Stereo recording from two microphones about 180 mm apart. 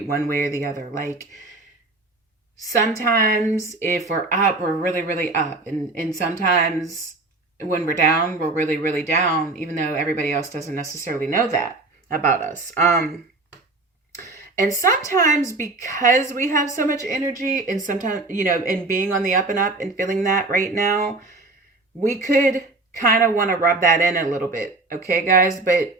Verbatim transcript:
one way or the other. Like sometimes if we're up, we're really, really up. And, and sometimes when we're down, we're really, really down, even though everybody else doesn't necessarily know that about us. Um, and sometimes because we have so much energy and sometimes, you know, and being on the up and up and feeling that right now, we could kind of want to rub that in a little bit. Okay, guys. But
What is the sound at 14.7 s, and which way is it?
A woman's voice, 15° left (ahead or behind).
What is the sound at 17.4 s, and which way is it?
Speech, 50° right (ahead or behind).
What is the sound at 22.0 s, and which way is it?
Speech, 50° right (ahead or behind).